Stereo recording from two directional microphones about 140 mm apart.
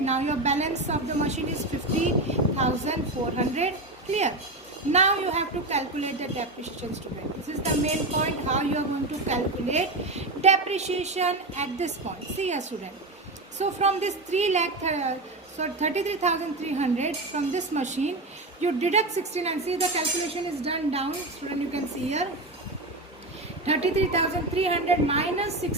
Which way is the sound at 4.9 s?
50° right (ahead or behind).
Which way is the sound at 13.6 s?
55° right (ahead or behind).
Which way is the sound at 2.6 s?
55° right (ahead or behind).